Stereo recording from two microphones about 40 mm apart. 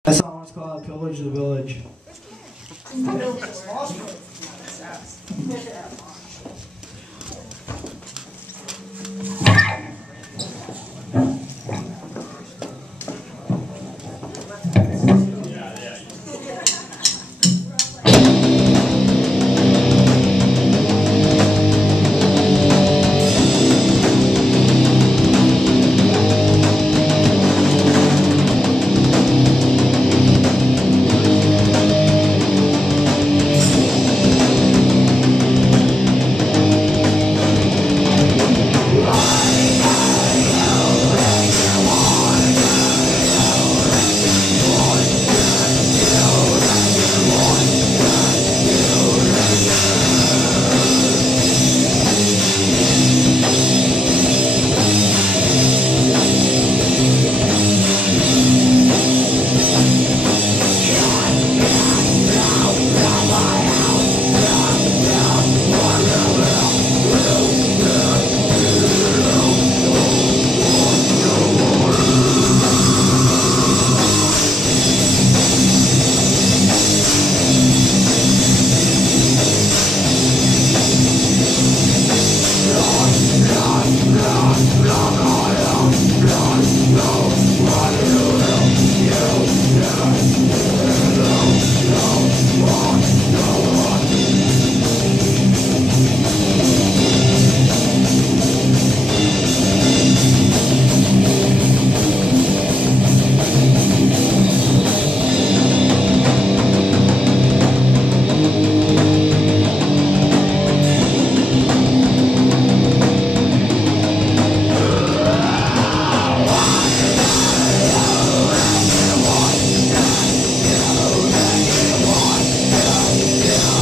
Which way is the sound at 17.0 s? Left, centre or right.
Centre.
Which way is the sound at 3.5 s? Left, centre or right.
Centre.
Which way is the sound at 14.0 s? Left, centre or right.
Centre.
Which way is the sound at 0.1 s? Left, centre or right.
Centre.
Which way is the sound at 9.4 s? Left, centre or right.
Centre.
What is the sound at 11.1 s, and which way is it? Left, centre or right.
Pig, left.